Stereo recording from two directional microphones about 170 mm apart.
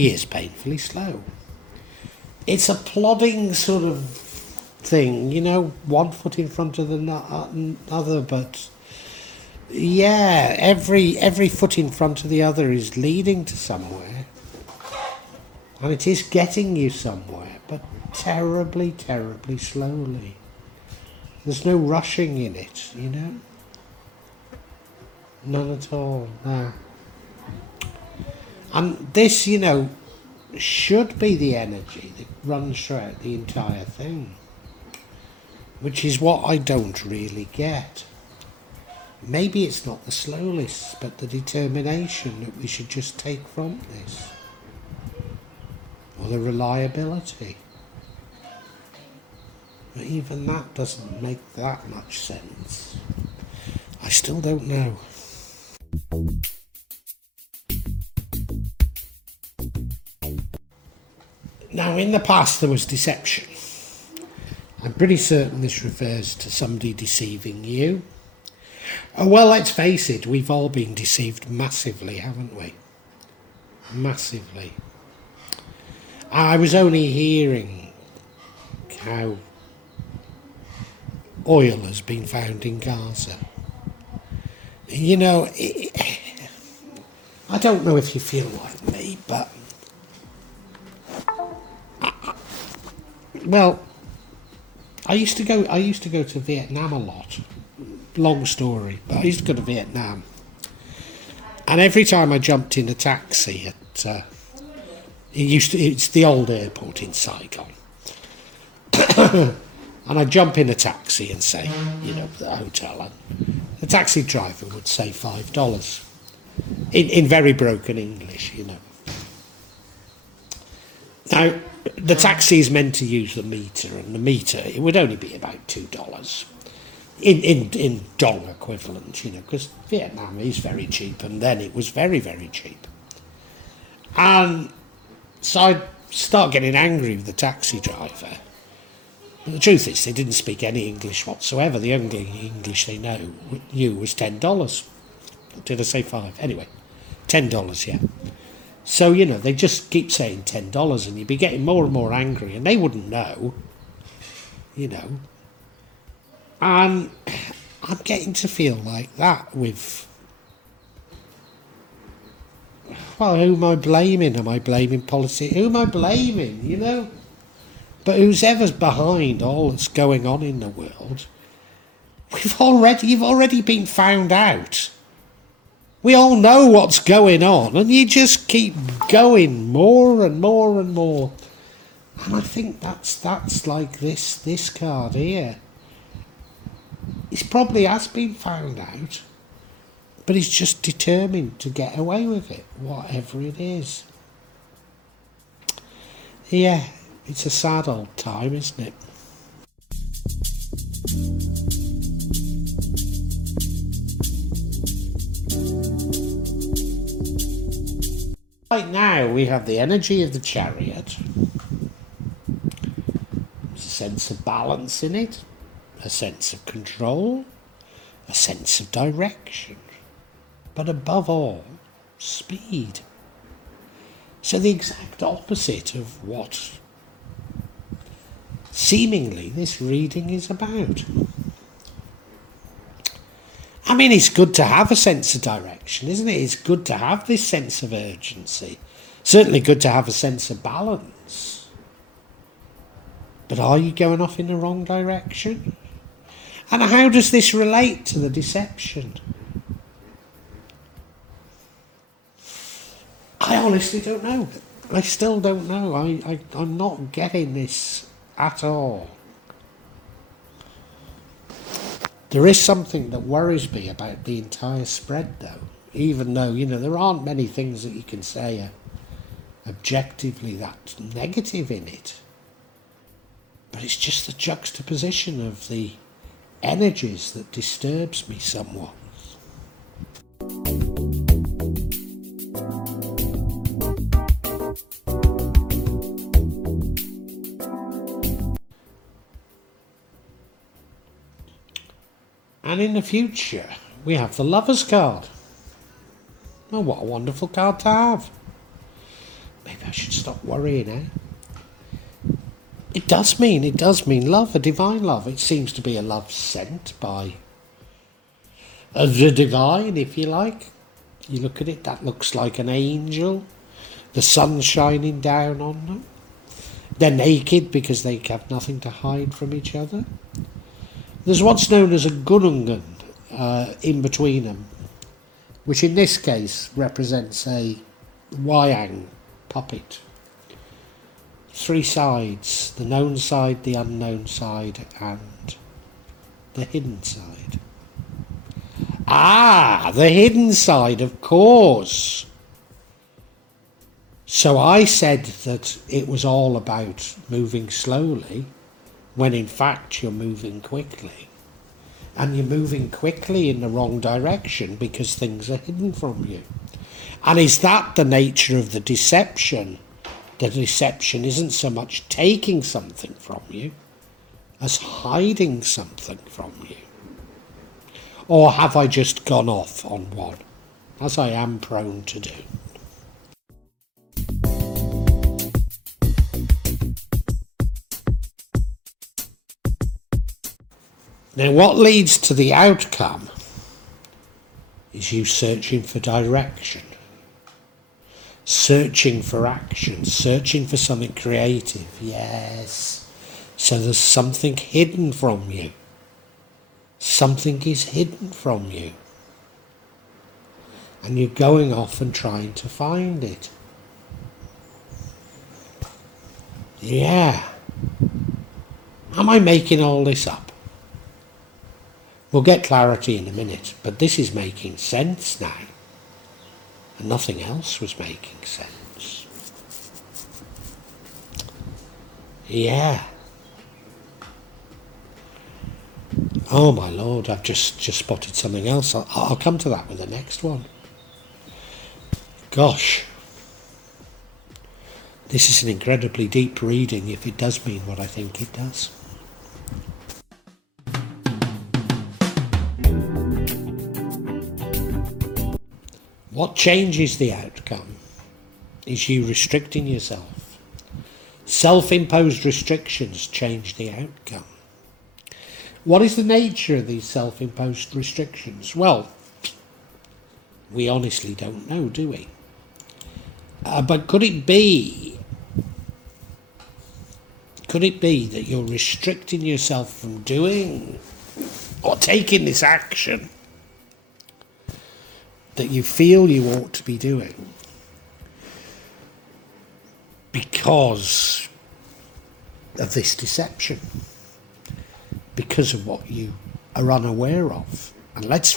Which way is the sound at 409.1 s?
40° left (ahead or behind).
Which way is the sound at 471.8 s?
50° left (ahead or behind).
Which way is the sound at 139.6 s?
40° left (ahead or behind).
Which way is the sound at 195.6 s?
40° left (ahead or behind).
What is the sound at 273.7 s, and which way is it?
Speech, 40° left (ahead or behind).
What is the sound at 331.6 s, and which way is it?
Speech, 45° left (ahead or behind).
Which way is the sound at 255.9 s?
40° left (ahead or behind).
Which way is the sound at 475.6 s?
55° left (ahead or behind).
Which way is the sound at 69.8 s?
50° left (ahead or behind).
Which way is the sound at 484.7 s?
50° left (ahead or behind).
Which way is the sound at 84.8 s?
50° left (ahead or behind).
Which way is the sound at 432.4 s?
40° left (ahead or behind).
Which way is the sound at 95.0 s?
50° left (ahead or behind).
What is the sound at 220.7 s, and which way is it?
Speech, 40° left (ahead or behind).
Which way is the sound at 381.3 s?
45° left (ahead or behind).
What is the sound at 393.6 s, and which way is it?
Speech, 40° left (ahead or behind).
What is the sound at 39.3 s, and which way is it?
A man's voice, 40° left (ahead or behind).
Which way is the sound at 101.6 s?
50° left (ahead or behind).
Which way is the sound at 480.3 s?
50° left (ahead or behind).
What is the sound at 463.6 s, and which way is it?
Speech, 45° left (ahead or behind).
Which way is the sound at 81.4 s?
50° left (ahead or behind).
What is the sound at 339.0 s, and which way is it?
Speech, 45° left (ahead or behind).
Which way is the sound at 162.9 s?
45° left (ahead or behind).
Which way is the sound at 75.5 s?
50° left (ahead or behind).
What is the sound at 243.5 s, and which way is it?
Speech, 45° left (ahead or behind).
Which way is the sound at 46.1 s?
40° left (ahead or behind).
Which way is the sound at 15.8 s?
40° left (ahead or behind).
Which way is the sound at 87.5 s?
35° left (ahead or behind).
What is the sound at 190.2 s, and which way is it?
Speech, 50° left (ahead or behind).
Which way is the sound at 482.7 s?
50° left (ahead or behind).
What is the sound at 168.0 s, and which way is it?
Speech, 40° left (ahead or behind).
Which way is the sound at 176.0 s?
45° left (ahead or behind).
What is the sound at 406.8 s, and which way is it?
Speech, 40° left (ahead or behind).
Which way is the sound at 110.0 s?
45° left (ahead or behind).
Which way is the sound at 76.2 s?
50° left (ahead or behind).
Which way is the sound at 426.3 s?
45° left (ahead or behind).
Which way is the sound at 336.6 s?
45° left (ahead or behind).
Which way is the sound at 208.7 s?
40° left (ahead or behind).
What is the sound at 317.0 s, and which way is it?
Speech, 45° left (ahead or behind).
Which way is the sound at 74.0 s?
50° left (ahead or behind).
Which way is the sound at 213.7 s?
45° left (ahead or behind).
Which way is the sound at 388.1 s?
40° left (ahead or behind).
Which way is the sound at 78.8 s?
50° left (ahead or behind).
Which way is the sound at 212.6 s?
40° left (ahead or behind).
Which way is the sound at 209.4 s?
50° left (ahead or behind).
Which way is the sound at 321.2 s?
45° left (ahead or behind).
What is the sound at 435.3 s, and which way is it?
Speech, 45° left (ahead or behind).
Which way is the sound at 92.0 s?
40° left (ahead or behind).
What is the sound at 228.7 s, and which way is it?
Speech, 45° left (ahead or behind).